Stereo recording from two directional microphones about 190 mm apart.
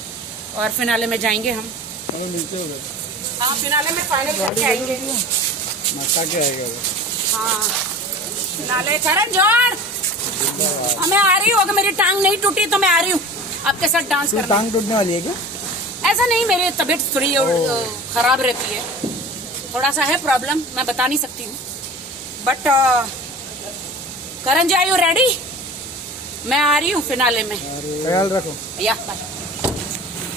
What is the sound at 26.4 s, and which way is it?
A woman's voice, centre (ahead or behind).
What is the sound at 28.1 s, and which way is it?
Speech, 20° left (ahead or behind).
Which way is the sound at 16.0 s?
Centre (ahead or behind).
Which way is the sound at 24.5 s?
Centre (ahead or behind).